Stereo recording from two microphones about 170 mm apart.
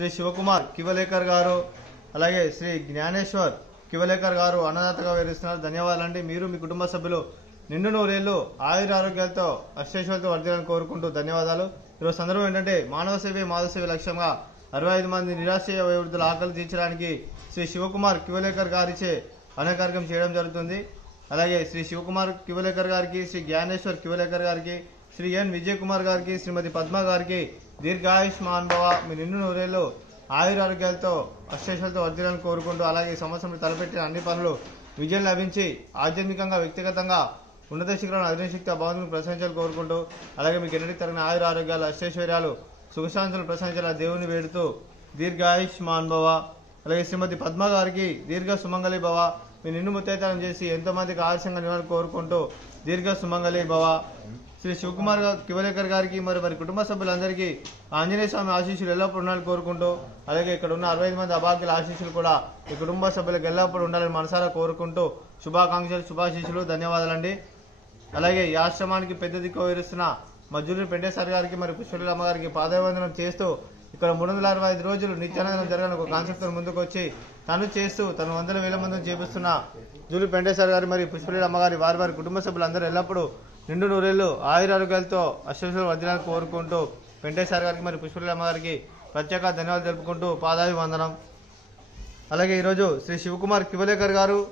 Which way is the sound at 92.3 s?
5° right (ahead or behind).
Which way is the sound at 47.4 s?
10° right (ahead or behind).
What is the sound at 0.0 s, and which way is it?
A man's voice, 15° right (ahead or behind).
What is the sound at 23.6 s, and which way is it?
A man's voice, 15° right (ahead or behind).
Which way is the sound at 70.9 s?
15° right (ahead or behind).